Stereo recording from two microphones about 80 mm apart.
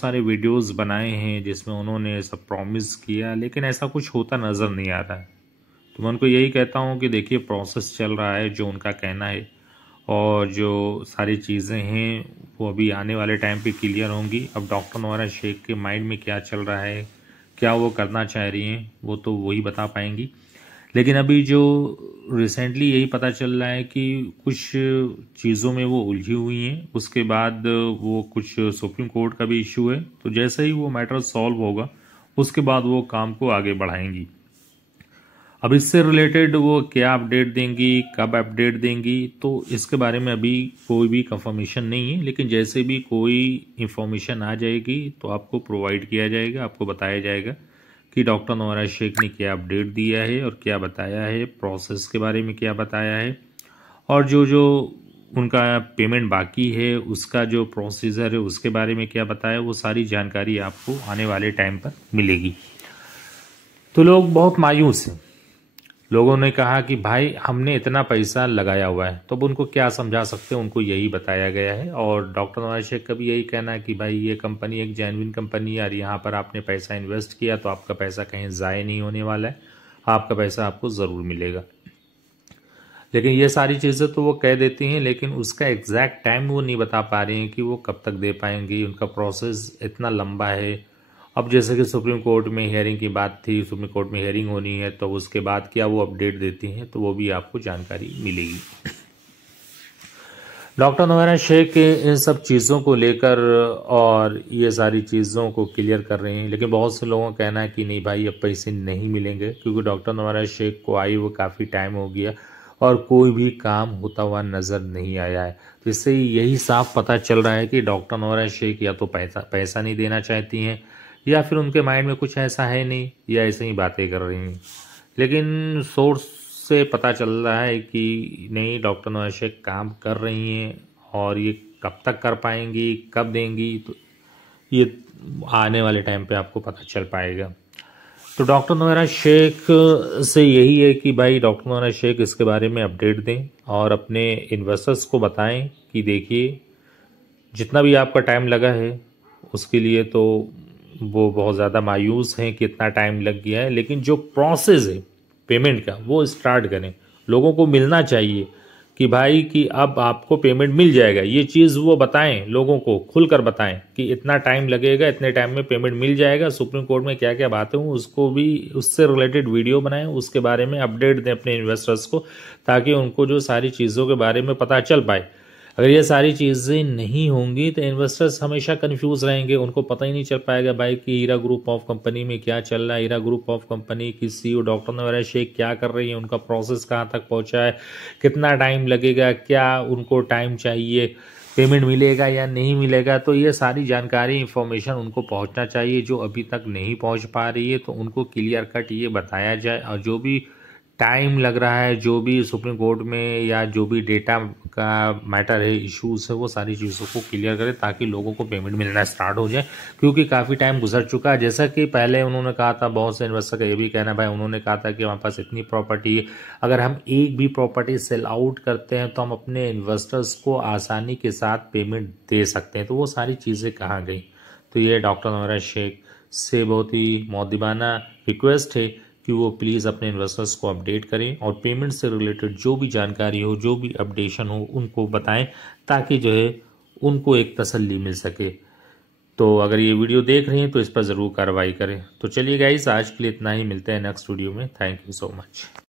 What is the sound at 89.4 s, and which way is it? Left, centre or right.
Speech, right.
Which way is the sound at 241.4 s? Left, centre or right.
Right.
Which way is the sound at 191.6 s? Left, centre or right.
Right.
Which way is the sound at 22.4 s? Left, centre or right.
Centre.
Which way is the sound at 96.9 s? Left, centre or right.
Right.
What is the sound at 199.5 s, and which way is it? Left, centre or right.
Speech, right.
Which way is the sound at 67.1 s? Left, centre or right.
Right.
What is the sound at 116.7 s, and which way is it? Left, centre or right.
Speech, right.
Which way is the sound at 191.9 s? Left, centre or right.
Right.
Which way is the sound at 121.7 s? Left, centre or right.
Right.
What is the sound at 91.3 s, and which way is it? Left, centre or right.
Speech, right.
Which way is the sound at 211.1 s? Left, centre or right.
Right.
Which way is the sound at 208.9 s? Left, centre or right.
Right.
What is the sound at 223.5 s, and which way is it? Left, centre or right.
Speech, right.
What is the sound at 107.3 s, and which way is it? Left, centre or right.
Speech, right.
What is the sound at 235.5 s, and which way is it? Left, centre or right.
Speech, right.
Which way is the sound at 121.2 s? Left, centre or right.
Right.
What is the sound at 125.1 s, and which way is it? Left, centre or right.
Speech, right.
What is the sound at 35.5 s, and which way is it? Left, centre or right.
Speech, right.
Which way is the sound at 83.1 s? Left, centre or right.
Right.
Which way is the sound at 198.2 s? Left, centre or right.
Centre.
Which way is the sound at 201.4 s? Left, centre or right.
Right.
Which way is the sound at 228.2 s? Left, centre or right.
Right.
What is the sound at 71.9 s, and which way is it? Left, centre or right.
Speech, right.